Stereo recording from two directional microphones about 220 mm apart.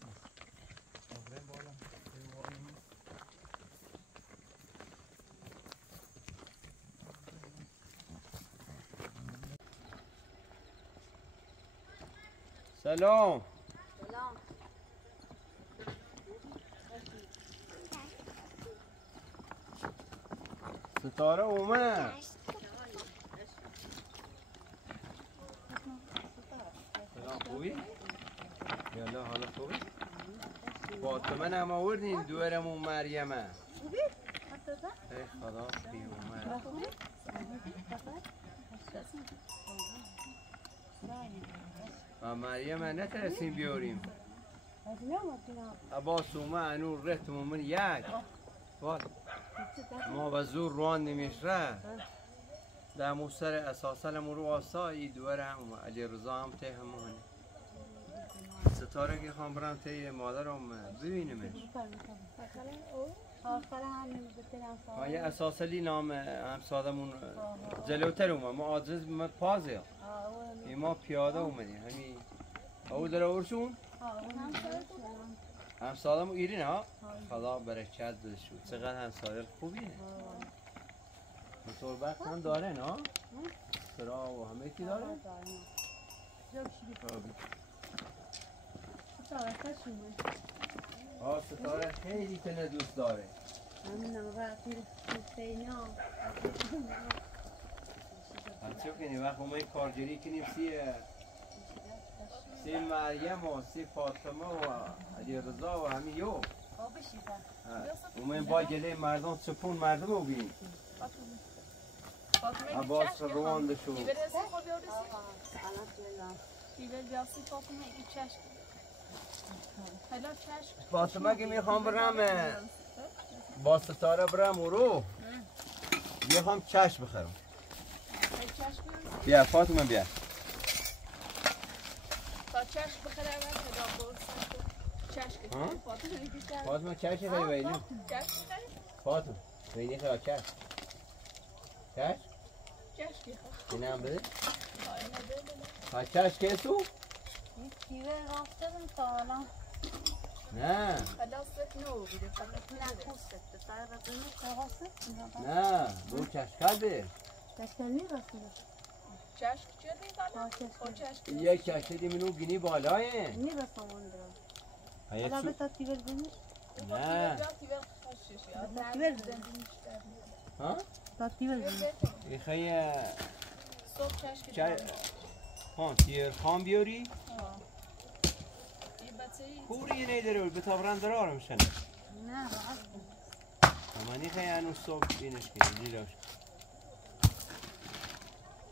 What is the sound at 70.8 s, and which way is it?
Speech, centre (ahead or behind).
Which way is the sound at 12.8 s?
5° right (ahead or behind).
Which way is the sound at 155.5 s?
10° left (ahead or behind).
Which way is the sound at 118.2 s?
5° right (ahead or behind).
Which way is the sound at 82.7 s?
10° right (ahead or behind).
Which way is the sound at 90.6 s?
5° right (ahead or behind).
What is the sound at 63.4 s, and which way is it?
Speech, 5° right (ahead or behind).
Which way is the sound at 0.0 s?
5° right (ahead or behind).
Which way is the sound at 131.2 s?
5° right (ahead or behind).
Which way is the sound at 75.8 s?
Centre (ahead or behind).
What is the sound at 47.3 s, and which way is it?
Speech, 5° right (ahead or behind).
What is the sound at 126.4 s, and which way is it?
Speech, 15° left (ahead or behind).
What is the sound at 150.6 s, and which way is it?
Speech, 15° left (ahead or behind).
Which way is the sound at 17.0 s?
30° right (ahead or behind).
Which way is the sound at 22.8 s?
60° right (ahead or behind).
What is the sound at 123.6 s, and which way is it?
Speech, 5° left (ahead or behind).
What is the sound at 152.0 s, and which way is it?
Speech, 20° right (ahead or behind).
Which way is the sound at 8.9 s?
5° right (ahead or behind).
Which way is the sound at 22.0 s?
5° left (ahead or behind).